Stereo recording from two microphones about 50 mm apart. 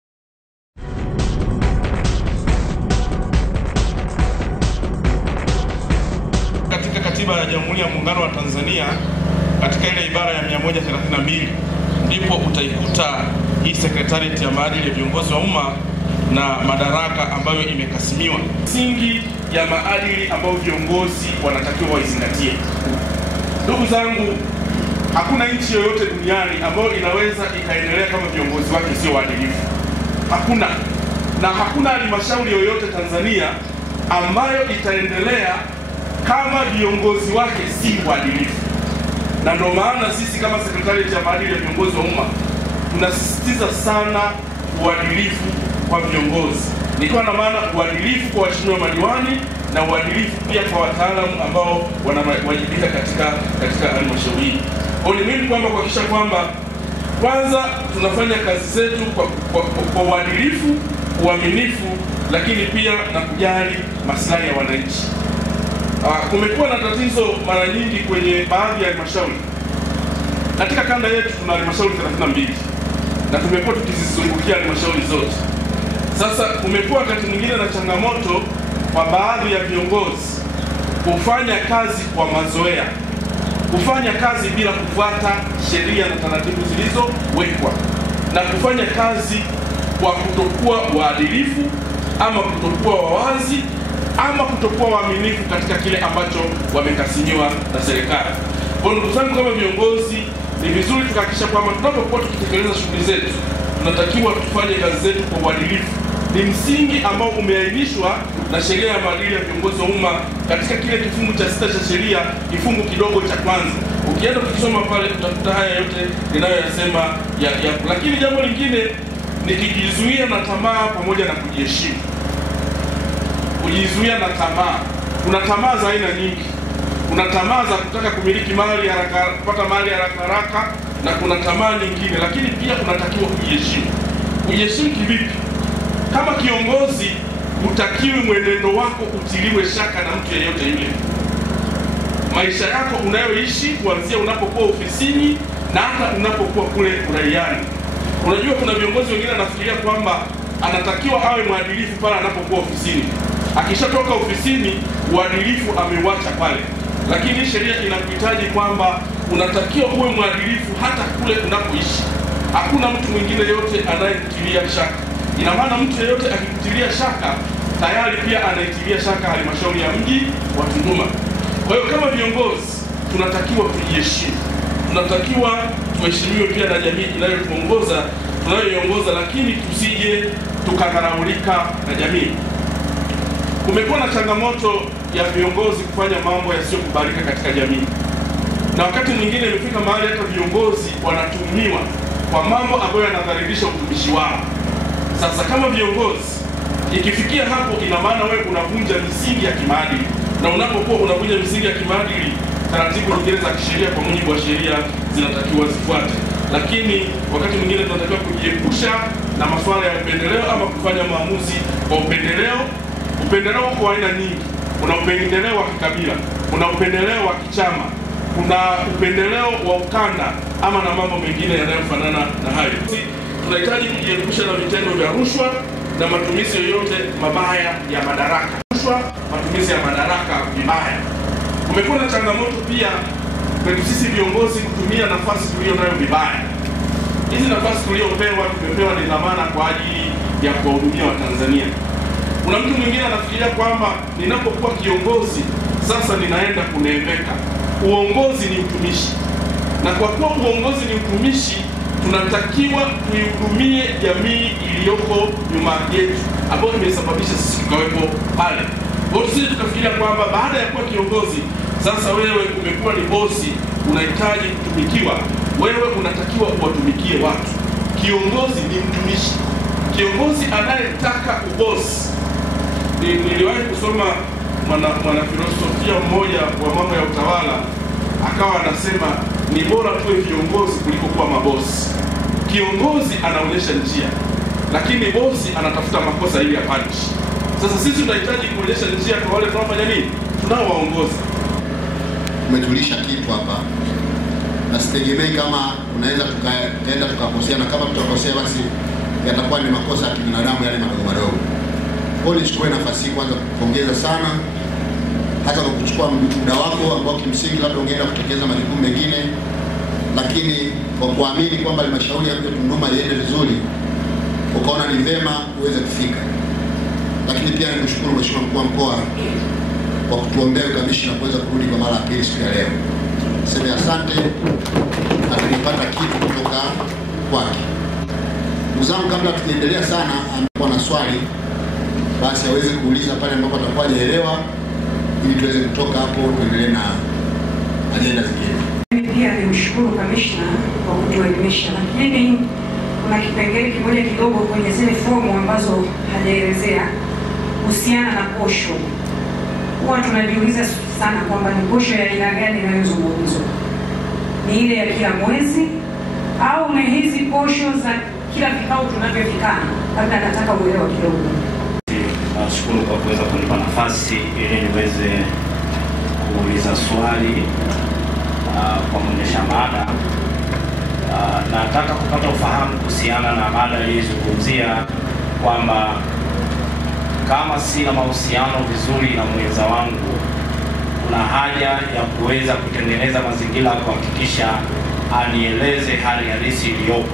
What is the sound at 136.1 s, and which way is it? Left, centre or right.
Speech, centre.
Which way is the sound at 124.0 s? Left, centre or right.
Centre.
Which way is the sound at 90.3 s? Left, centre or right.
Right.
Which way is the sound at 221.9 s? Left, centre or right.
Right.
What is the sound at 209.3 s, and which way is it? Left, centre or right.
A man's voice, right.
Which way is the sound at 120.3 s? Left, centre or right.
Centre.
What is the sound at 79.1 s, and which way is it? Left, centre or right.
A man's voice, right.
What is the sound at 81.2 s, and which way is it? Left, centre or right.
A man's voice, right.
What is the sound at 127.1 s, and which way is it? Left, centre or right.
A man's voice, centre.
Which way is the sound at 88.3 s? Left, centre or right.
Right.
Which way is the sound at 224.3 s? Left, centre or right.
Right.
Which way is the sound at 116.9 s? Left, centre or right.
Right.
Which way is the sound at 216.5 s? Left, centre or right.
Centre.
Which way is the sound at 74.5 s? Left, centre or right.
Right.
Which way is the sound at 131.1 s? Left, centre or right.
Right.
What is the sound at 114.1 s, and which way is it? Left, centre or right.
A man's voice, right.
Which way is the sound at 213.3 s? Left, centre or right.
Centre.